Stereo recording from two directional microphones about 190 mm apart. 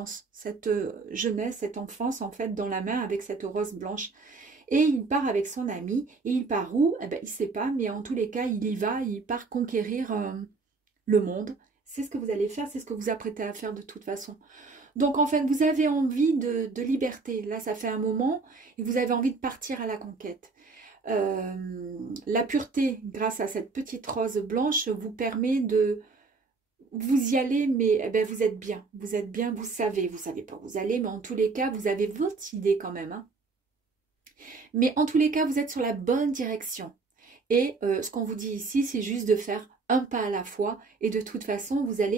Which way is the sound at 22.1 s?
45° right (ahead or behind).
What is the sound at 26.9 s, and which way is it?
A woman's voice, 45° right (ahead or behind).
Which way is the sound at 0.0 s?
45° right (ahead or behind).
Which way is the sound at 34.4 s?
45° right (ahead or behind).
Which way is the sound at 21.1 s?
40° right (ahead or behind).